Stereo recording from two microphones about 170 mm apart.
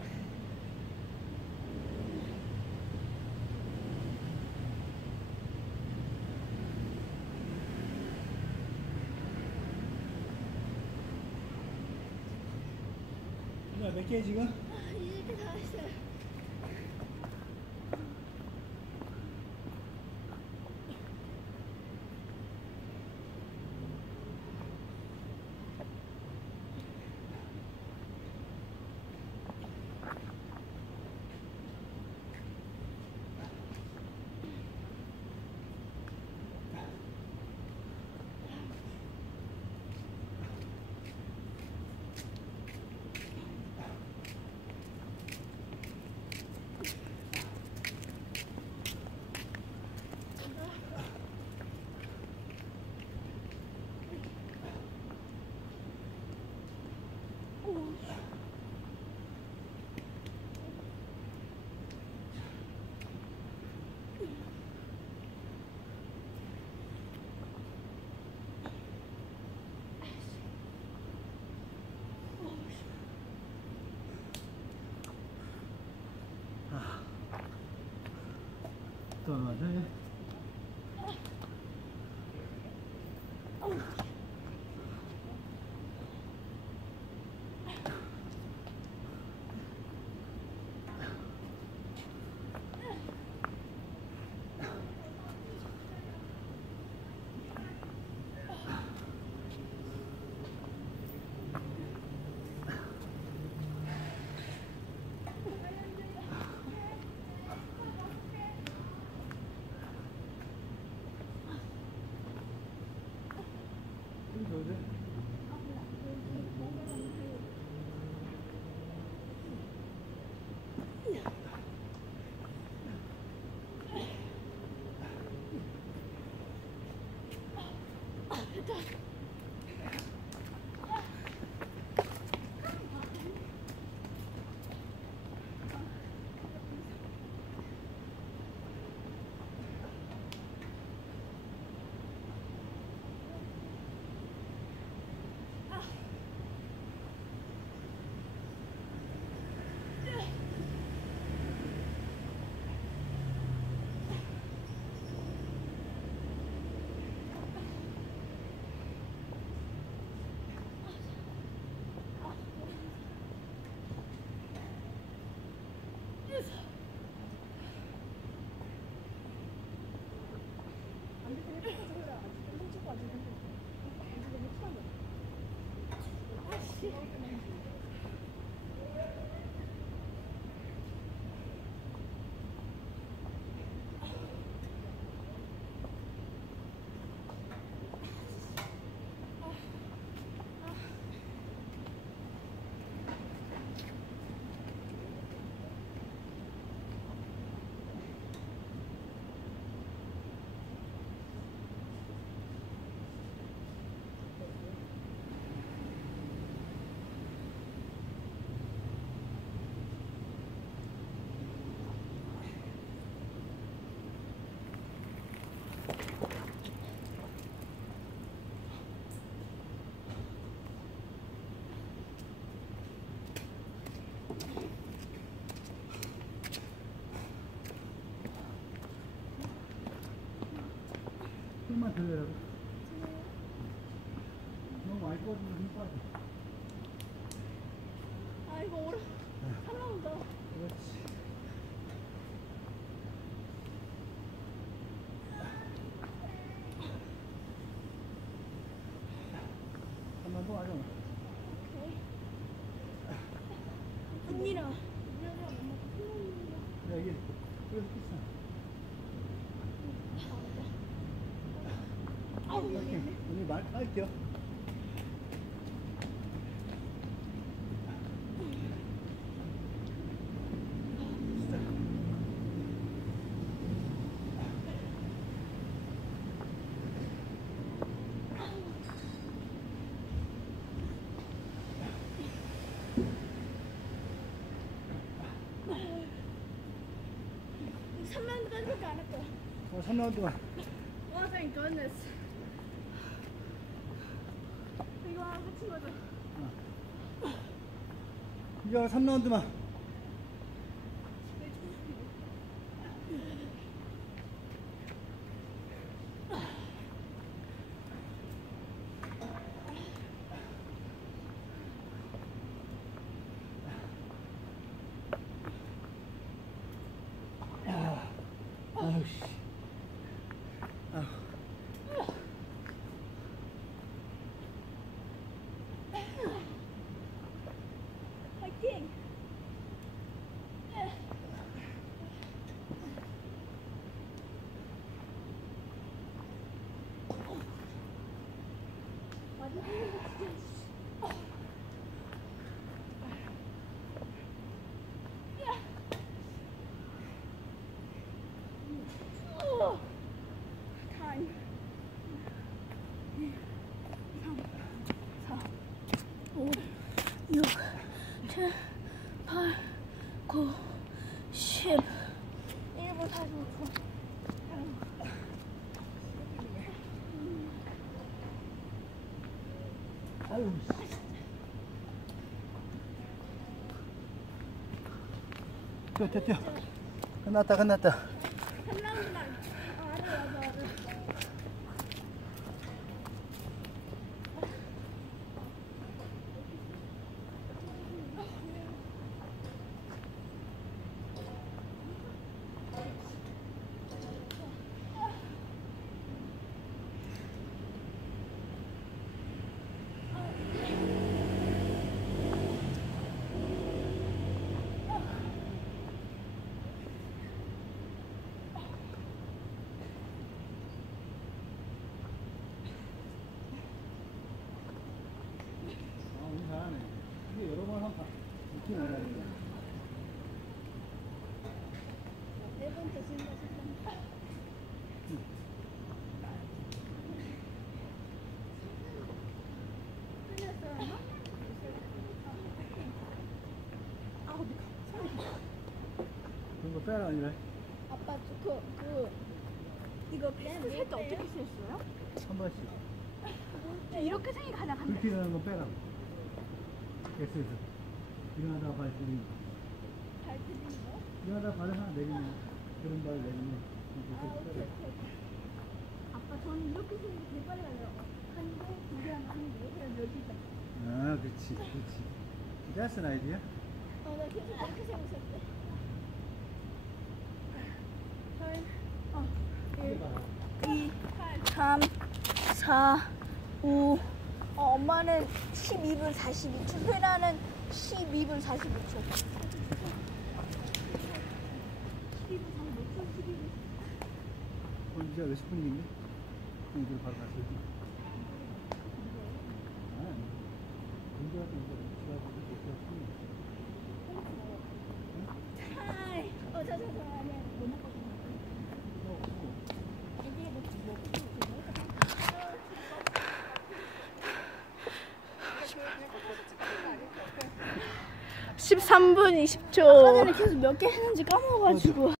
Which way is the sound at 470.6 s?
10° left (ahead or behind).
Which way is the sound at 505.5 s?
Centre (ahead or behind).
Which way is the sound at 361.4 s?
30° right (ahead or behind).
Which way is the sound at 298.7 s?
15° left (ahead or behind).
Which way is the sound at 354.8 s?
15° right (ahead or behind).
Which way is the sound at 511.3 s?
40° left (ahead or behind).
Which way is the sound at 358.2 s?
20° right (ahead or behind).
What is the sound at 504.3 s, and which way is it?
Gasp, centre (ahead or behind).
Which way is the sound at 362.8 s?
25° right (ahead or behind).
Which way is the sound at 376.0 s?
10° right (ahead or behind).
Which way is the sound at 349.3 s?
5° right (ahead or behind).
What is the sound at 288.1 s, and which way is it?
Vehicle, centre (ahead or behind).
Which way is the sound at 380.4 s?
60° right (ahead or behind).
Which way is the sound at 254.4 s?
Centre (ahead or behind).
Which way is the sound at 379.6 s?
5° right (ahead or behind).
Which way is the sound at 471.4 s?
25° right (ahead or behind).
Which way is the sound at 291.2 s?
60° right (ahead or behind).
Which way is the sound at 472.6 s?
20° right (ahead or behind).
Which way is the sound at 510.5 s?
25° left (ahead or behind).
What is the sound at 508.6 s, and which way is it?
A woman's voice, centre (ahead or behind).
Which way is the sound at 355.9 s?
45° right (ahead or behind).